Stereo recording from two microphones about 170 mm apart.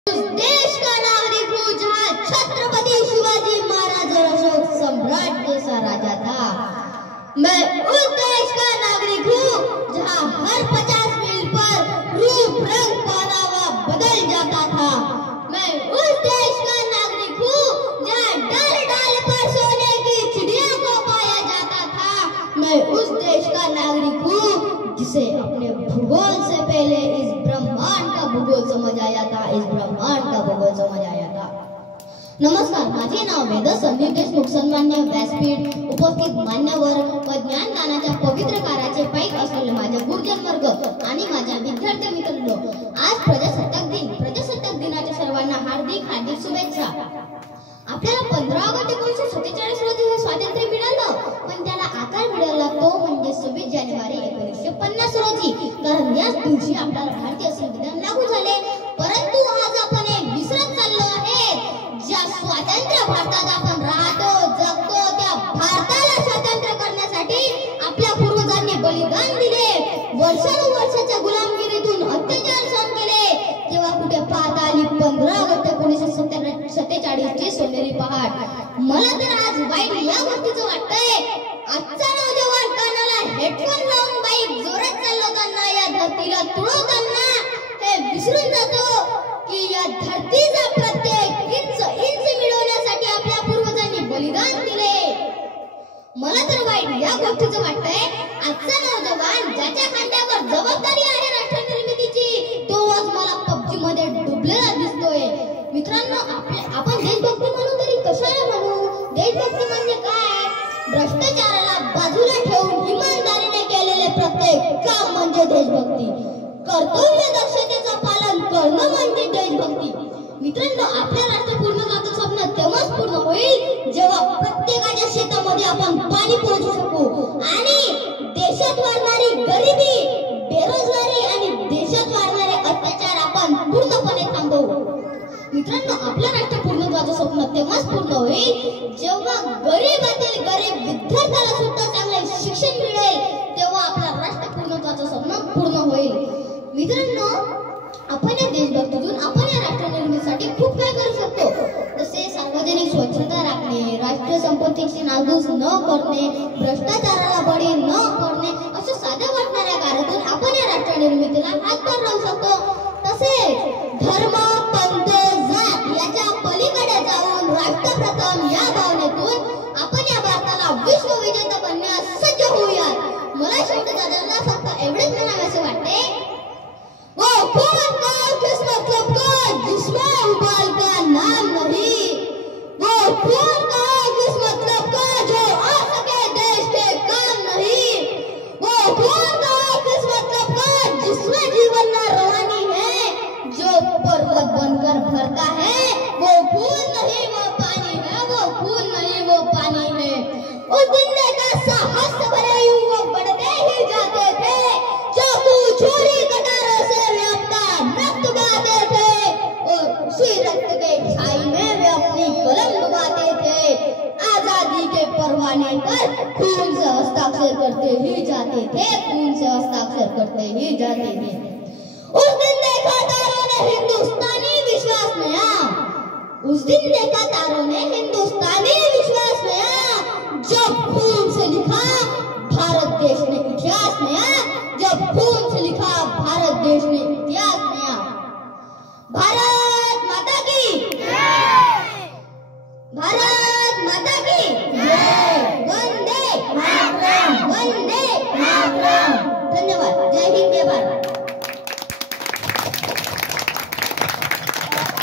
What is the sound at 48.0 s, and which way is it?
Music, 45° right (ahead or behind).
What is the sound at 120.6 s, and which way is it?
Speech, 35° right (ahead or behind).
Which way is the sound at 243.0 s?
50° right (ahead or behind).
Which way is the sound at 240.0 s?
40° right (ahead or behind).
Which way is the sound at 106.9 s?
45° right (ahead or behind).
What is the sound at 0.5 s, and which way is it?
Child singing, 90° right.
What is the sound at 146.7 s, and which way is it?
Child singing, 45° right (ahead or behind).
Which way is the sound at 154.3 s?
45° right (ahead or behind).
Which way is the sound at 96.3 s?
50° right (ahead or behind).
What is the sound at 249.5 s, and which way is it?
Music, 55° right (ahead or behind).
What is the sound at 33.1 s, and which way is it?
Speech, 45° right (ahead or behind).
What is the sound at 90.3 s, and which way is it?
Children playing, 45° right (ahead or behind).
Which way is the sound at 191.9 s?
55° right (ahead or behind).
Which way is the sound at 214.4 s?
50° right (ahead or behind).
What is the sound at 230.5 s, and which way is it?
Music, 35° right (ahead or behind).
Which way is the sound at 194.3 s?
60° right (ahead or behind).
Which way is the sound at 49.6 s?
45° right (ahead or behind).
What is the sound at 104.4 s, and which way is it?
Music, 45° right (ahead or behind).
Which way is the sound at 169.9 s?
45° right (ahead or behind).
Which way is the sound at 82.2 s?
50° right (ahead or behind).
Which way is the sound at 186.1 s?
45° right (ahead or behind).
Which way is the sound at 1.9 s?
90° right.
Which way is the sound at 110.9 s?
45° right (ahead or behind).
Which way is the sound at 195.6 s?
70° right (ahead or behind).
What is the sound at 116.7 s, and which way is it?
Music, 35° right (ahead or behind).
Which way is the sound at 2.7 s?
45° right (ahead or behind).